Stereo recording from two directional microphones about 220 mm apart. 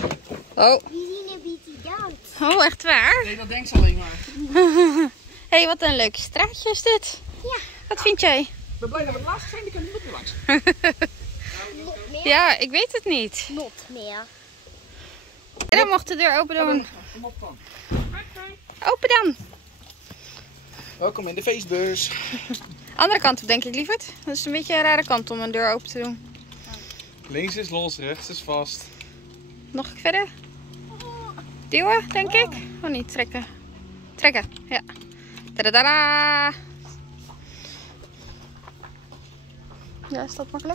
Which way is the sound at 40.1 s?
5° right (ahead or behind).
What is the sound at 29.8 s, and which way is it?
Speech, 10° left (ahead or behind).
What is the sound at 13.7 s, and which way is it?
Speech, 20° left (ahead or behind).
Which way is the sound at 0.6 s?
45° left (ahead or behind).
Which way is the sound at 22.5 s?
10° left (ahead or behind).